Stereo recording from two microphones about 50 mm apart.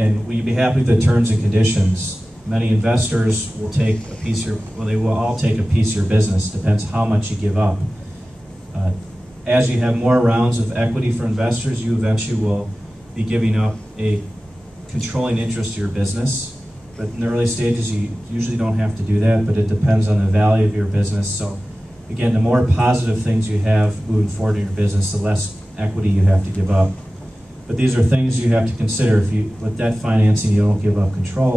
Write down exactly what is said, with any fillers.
And will you be happy with the terms and conditions? Many investors will take a piece of your, well, they will all take a piece of your business. Depends how much you give up. Uh, as you have more rounds of equity for investors, you eventually will be giving up a controlling interest to your business. But in the early stages, you usually don't have to do that, but it depends on the value of your business. So again, the more positive things you have moving forward in your business, the less equity you have to give up. But these are things you have to consider. If you, with debt financing, you don't give up control.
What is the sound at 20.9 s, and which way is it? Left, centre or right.
A man's voice, right.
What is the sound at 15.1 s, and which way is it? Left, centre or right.
Speech, centre.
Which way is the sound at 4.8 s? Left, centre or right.
Centre.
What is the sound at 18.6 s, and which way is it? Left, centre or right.
Speech, centre.